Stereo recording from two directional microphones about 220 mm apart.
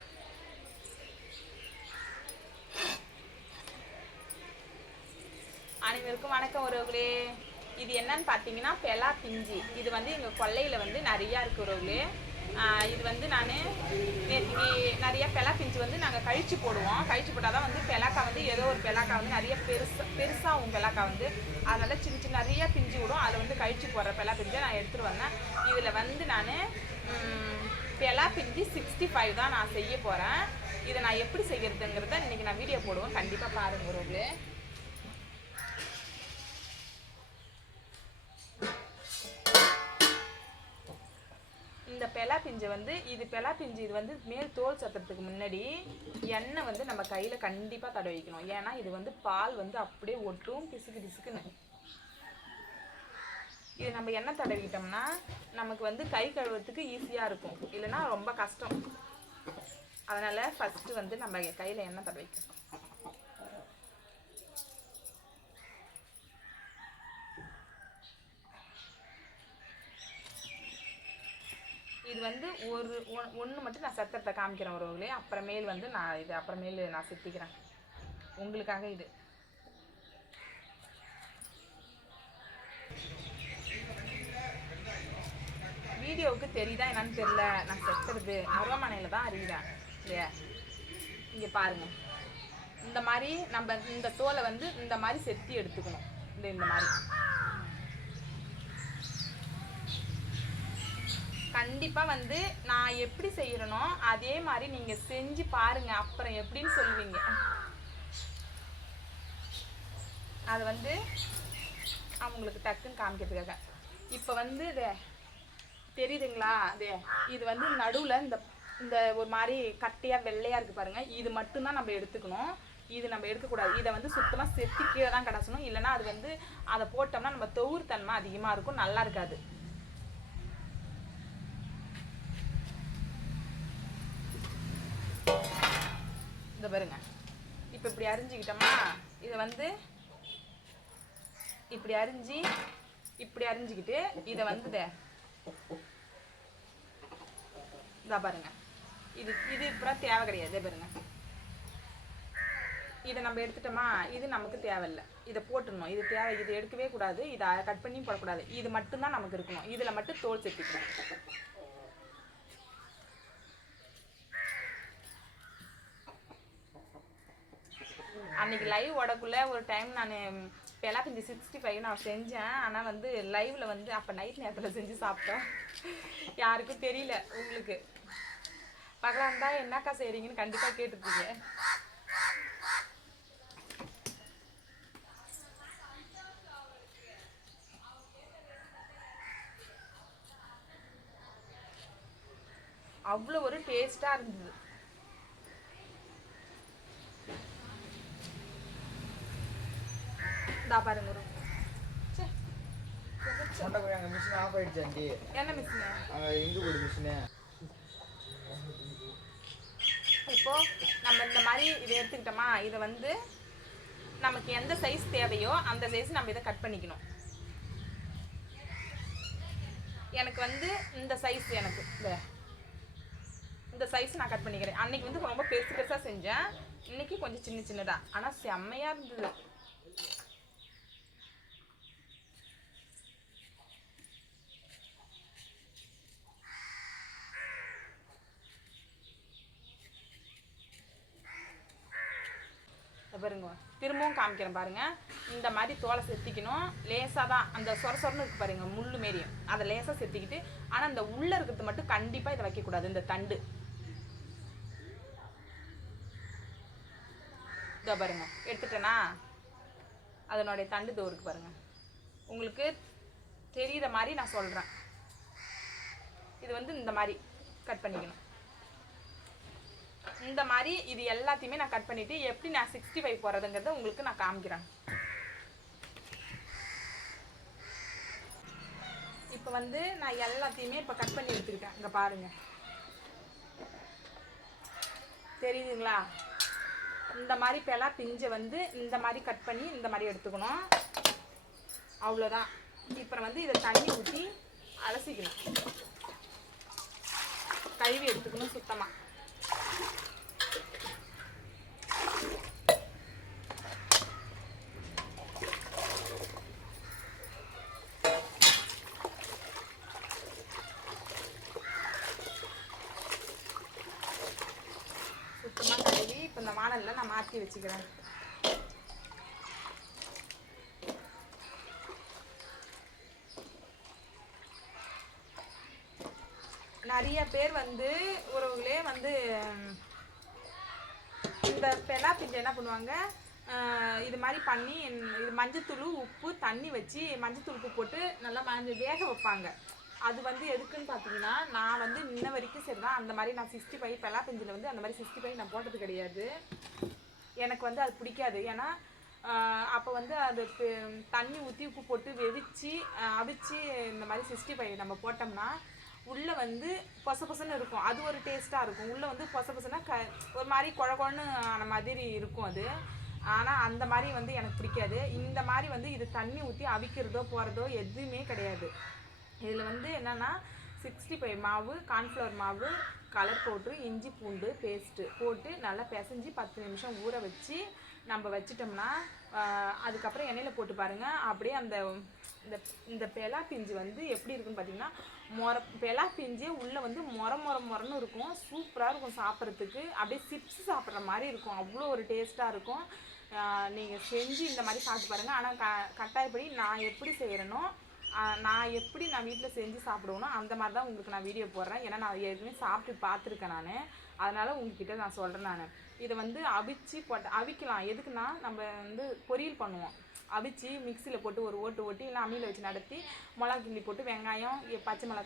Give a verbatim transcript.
அனைவருக்கும் வணக்கம் உறவுகளே. இது என்னன்னு பார்த்தீங்கன்னா பெலா பிஞ்சி. இது வந்து எங்கள் கொல்லையில் வந்து நிறையா இருக்குது உறவுகளே. இது வந்து நான் நேற்றுக்கு நிறைய பெலா பிஞ்சு வந்து நாங்கள் கழிச்சு போடுவோம். கழிச்சு போட்டால் தான் வந்து பெலாக்கா வந்து ஏதோ ஒரு பெலாக்கா வந்து நிறைய பெருசு பெருசாகும் பெலாக்கா வந்து. அதனால் சின்ன சின்ன நிறையா பிஞ்சு விடும். அதை வந்து கழிச்சு போடுற பெலா பிஞ்சை நான் எடுத்துகிட்டு வந்தேன். இதில் வந்து நான் பெலா பிஞ்சு சிக்ஸ்டி ஃபைவ் தான் நான் செய்ய போகிறேன். இதை நான் எப்படி செய்கிறதுங்கிறத இன்றைக்கி நான் வீடியோ போடுவேன். கண்டிப்பாக பாருங்கள் உறவுகளே. இந்த பெலா பிஞ்சை வந்து இது பெலா பிஞ்சு இது வந்து மேல் தோல் சத்துறதுக்கு முன்னாடி எண்ணெய் வந்து நம்ம கையில் கண்டிப்பாக தடவிக்கணும். ஏன்னா இது வந்து பால் வந்து அப்படியே ஒட்டும் பிசுக்கு பிசுக்குன்னு. இது நம்ம எண்ணெய் தடவிக்கிட்டோம்னா நமக்கு வந்து கை கழுவுறதுக்கு ஈஸியாக இருக்கும், இல்லைன்னா ரொம்ப கஷ்டம். அதனால் ஃபஸ்ட்டு வந்து நம்ம கையில் எண்ணெய் தடவிக்கணும். இது வந்து ஒரு ஒன்று மட்டும் நான் சத்தத்தை காமிக்கிறேன் உறவுகளே. அப்புறமேல் வந்து நான் இது அப்புறமேல் நான் செத்திக்கிறேன் உங்களுக்காக. இது வீடியோவுக்கு தெரியுதா என்னன்னு தெரியல. நான் செத்துறது அருவாமனையில் தான் அறிகிறேன் இல்லையா. இங்கே பாருங்கள், இந்த மாதிரி நம்ம இந்த தோலை வந்து இந்த மாதிரி செத்தி எடுத்துக்கணும். இந்த இந்த மாதிரி கண்டிப்பாக வந்து நான் எப்படி செய்கிறனோ அதே மாதிரி நீங்கள் செஞ்சு பாருங்கள். அப்புறம் எப்படின்னு சொல்லுவீங்க. அது வந்து அவங்களுக்கு டக்குன்னு காமிக்கிறதுக்காக. இப்போ வந்து இது தெரியுதுங்களா? அது இது வந்து நடுவில் இந்த இந்த ஒரு மாதிரி கட்டையாக வெள்ளையாக இருக்குது பாருங்கள். இது மட்டும்தான் நம்ம எடுத்துக்கணும். இது நம்ம எடுக்கக்கூடாது. இதை வந்து சுத்தமாக செத்தி கீழே தான் கிடச்சணும். இல்லைன்னா அது வந்து அதை போட்டோம்னா நம்ம தொவுறு தன்மை அதிகமாக இருக்கும், நல்லா இருக்காது. இதை பாருங்க. இப்போ இப்படி அரிஞ்சிக்கிட்டோமா, இதை வந்து இப்படி அரிஞ்சு இப்படி அரிஞ்சிக்கிட்டு இதை வந்து இதா பாருங்க. இது இது இப்போ தேவை கிடையாது. இதே பாருங்க, இதை நம்ம எடுத்துட்டோமா, இது நமக்கு தேவையில்லை. இதை போட்டுடணும். இது தேவை, இது எடுக்கவே கூடாது. இதை கட் பண்ணி போடக்கூடாது. இது மட்டும்தான் நமக்கு இருக்கணும். இதில் மட்டும் தோல் செத்திக்கணும். அன்றைக்கி லைவ் ஓடக்குள்ளே ஒரு டைம் நான் பெலா பிஞ்சு சிக்ஸ்டி ஃபைவ் நான் செஞ்சேன். ஆனால் வந்து லைவில் வந்து அப்போ நைட் நேரத்தில் செஞ்சு சாப்பிட்டோம். யாருக்கும் தெரியல. உங்களுக்கு பார்க்கலாம் தான் என்னக்கா செய்கிறீங்கன்னு கண்டிப்பாக கேட்டுருப்பீங்க. அவ்வளோ ஒரு டேஸ்ட்டாக இருந்தது. பாருங்க இப்போது நம்ம இந்த மாதிரி இதை எடுத்துக்கிட்டோமா, இதை வந்து நமக்கு எந்த சைஸ் தேவையோ அந்த சைஸ் நம்ம இதை கட் பண்ணிக்கணும். எனக்கு வந்து இந்த சைஸ், எனக்கு இந்த இந்த சைஸ் நான் கட் பண்ணிக்கிறேன். அன்றைக்கி வந்து ரொம்ப பெருசு பெருசாக செஞ்சேன், இன்றைக்கி கொஞ்சம் சின்ன சின்னதாக, ஆனால் செம்மையாக இருந்தது. பாருங்க, திரும்பவும் காமிக்கிறேன் பாருங்கள். இந்த மாதிரி தோலை செத்திக்கணும். லேசாக தான் அந்த சொர சொரன்னு இருக்குது பாருங்கள், முள்ளு மாரியும், அதை லேசாக செத்திக்கிட்டு, ஆனால் இந்த உள்ளே இருக்கிறது மட்டும் கண்டிப்பாக இதை வைக்கக்கூடாது. இந்த தண்டு இதோ பாருங்க, எடுத்துட்டேன்னா அதனுடைய தண்டு தோ இருக்குது பாருங்கள். உங்களுக்கு தெரிகிற மாதிரி நான் சொல்கிறேன். இது வந்து இந்த மாதிரி கட் பண்ணிக்கணும். இந்த மாதிரி இது எல்லாத்தையுமே நான் கட் பண்ணிவிட்டு எப்படி நான் சிக்ஸ்டி ஃபைவ் போடுறதுங்கிறத உங்களுக்கு நான் காமிக்கிறேன். இப்போ வந்து நான் எல்லாத்தையுமே இப்போ கட் பண்ணி எடுத்துக்கிட்டேன். இங்கே பாருங்கள், தெரியுதுங்களா? இந்த மாதிரி பெலா பிஞ்சை வந்து இந்த மாதிரி கட் பண்ணி இந்த மாதிரி எடுத்துக்கணும். அவ்வளோதான். இப்போ வந்து இதை தண்ணி ஊற்றி அலசிக்கணும், கழுவி எடுத்துக்கணும் சுத்தமாக. சுத்தமாக கழுவி இப்போ இந்த வானலில் நான் மாற்றி வச்சுக்கிறேன். நிறைய பேர் வந்து உறவுகளே வந்து இந்த பெலா பிஞ்சை என்ன பண்ணுவாங்க, இது மாதிரி பண்ணி இது மஞ்சத்தூள் உப்பு தண்ணி வச்சு மஞ்சத்தூள் உப்பு போட்டு நல்லா மஞ்சள் வேக வைப்பாங்க. அது வந்து எதுக்குன்னு பார்த்தீங்கன்னா, நான் வந்து இன்ன வரைக்கும் சரி தான் அந்த மாதிரி நான் சிக்ஸ்டி ஃபைவ் பெலா பிஞ்சில் வந்து அந்த மாதிரி சிக்ஸ்டி ஃபைவ் நான் போட்டது கிடையாது. எனக்கு வந்து அது பிடிக்காது. ஏன்னா அப்போ வந்து அது தண்ணி ஊற்றி உப்பு போட்டு வெவிச்சு அவிச்சு இந்த மாதிரி சிக்ஸ்டி ஃபைவ் நம்ம போட்டோம்னா உள்ளே வந்து பொச பொசன்னு இருக்கும். அது ஒரு டேஸ்ட்டாக இருக்கும். உள்ளே வந்து பொச பொசன்னா க ஒரு மாதிரி குழ குழன்னு ஆன மாதிரி இருக்கும் அது. ஆனால் அந்த மாதிரி வந்து எனக்கு பிடிக்காது. இந்த மாதிரி வந்து இது தண்ணி ஊற்றி அவிக்கிறதோ போகிறதோ எதுவுமே கிடையாது. இதில் வந்து என்னென்னா சிக்ஸ்டி ஃபைவ் மாவு, கார்ன்ஃப்ளவர் மாவு, கலர் பவுட்ரு, இஞ்சி பூண்டு பேஸ்ட்டு போட்டு நல்லா பிசைஞ்சு பத்து நிமிஷம் ஊற வச்சு நம்ம வச்சிட்டோம்னா அதுக்கப்புறம் எண்ணெயில் போட்டு பாருங்கள். அப்படியே அந்த இந்த இந்த பெலா பிஞ்சு வந்து எப்படி இருக்குன்னு பார்த்தீங்கன்னா, மொர பெலா பிஞ்சே உள்ளே வந்து மொர மொர மொரன்னு இருக்கும். சூப்பராக இருக்கும் சாப்பிட்றதுக்கு. அப்படியே சிப்ஸ் சாப்பிட்ற மாதிரி இருக்கும். அவ்வளோ ஒரு டேஸ்ட்டாக இருக்கும். நீங்கள் செஞ்சு இந்த மாதிரி சாப்பிட்டு பாருங்கள். ஆனால் க கட்டாயப்படி நான் எப்படி செய்கிறேனோ, நான் எப்படி நான் வீட்டில் செஞ்சு சாப்பிடுவேனோ அந்த மாதிரி தான் உங்களுக்கு நான் வீடியோ போடுறேன். ஏன்னா நான் ஏற்கனவே சாப்பிட்டு பார்த்துருக்கேன் நான். அதனால் உங்ககிட்ட நான் சொல்கிறேன். நான் இதை வந்து அவிச்சு போட்டு அவிக்கலாம். எதுக்குன்னா நம்ம வந்து பொரியல் பண்ணுவோம். அவிச்சு மிக்சியில் போட்டு ஒரு ஓட்டு ஓட்டி இல்லை அம்மியில் வச்சு நடத்தி மிளகா கிள்ளி போட்டு வெங்காயம் பச்சை மிளகா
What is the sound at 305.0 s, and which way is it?
Water, 10° right (ahead or behind).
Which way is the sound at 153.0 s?
5° right (ahead or behind).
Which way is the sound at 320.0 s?
10° right (ahead or behind).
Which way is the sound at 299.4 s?
10° right (ahead or behind).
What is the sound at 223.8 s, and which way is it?
A woman's voice, 5° right (ahead or behind).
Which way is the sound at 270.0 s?
5° right (ahead or behind).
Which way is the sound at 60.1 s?
5° right (ahead or behind).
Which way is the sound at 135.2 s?
Centre (ahead or behind).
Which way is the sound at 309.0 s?
10° right (ahead or behind).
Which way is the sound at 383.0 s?
10° right (ahead or behind).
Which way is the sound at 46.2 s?
5° right (ahead or behind).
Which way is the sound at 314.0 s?
10° right (ahead or behind).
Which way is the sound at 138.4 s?
Centre (ahead or behind).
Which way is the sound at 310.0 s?
10° right (ahead or behind).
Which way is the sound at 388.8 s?
5° right (ahead or behind).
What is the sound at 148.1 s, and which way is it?
Speech, 5° right (ahead or behind).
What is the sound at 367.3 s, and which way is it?
A woman's voice, 10° right (ahead or behind).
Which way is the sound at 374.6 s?
10° right (ahead or behind).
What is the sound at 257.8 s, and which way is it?
A woman's voice, 5° right (ahead or behind).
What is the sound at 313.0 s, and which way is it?
Water, 10° right (ahead or behind).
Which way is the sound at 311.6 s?
10° right (ahead or behind).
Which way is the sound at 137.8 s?
5° right (ahead or behind).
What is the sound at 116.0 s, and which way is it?
A woman's voice, 5° right (ahead or behind).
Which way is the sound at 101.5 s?
5° right (ahead or behind).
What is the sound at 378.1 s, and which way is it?
A woman's voice, 10° right (ahead or behind).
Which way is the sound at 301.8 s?
10° right (ahead or behind).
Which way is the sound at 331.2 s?
25° right (ahead or behind).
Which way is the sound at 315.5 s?
10° right (ahead or behind).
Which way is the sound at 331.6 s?
10° right (ahead or behind).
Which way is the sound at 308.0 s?
25° right (ahead or behind).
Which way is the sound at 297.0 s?
10° right (ahead or behind).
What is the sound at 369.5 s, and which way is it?
A woman's voice, 10° right (ahead or behind).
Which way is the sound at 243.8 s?
5° right (ahead or behind).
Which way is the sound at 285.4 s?
10° right (ahead or behind).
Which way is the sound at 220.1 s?
Centre (ahead or behind).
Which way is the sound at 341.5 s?
10° right (ahead or behind).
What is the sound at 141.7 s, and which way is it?
Speech, 5° right (ahead or behind).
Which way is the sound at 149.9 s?
Centre (ahead or behind).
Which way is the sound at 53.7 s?
5° right (ahead or behind).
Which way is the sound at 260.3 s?
5° right (ahead or behind).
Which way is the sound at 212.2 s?
5° right (ahead or behind).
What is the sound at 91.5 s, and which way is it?
A woman's voice, 5° right (ahead or behind).